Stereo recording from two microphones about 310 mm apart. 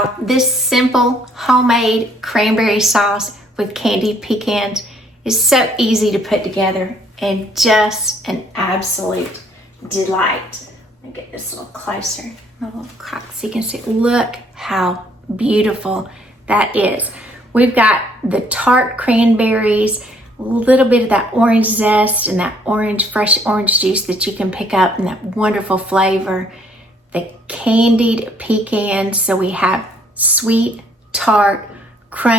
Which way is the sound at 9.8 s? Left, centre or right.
Centre.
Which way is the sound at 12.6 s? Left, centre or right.
Centre.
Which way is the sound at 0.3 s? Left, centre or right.
Centre.